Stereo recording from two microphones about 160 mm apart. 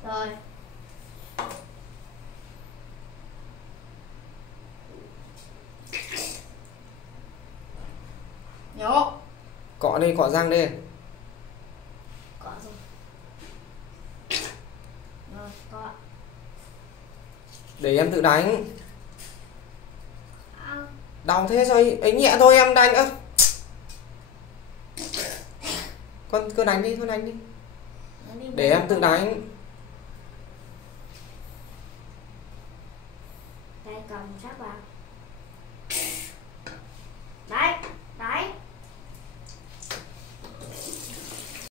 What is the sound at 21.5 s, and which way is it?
A woman's voice, 35° left (ahead or behind).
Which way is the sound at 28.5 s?
40° left (ahead or behind).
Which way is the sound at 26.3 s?
35° left (ahead or behind).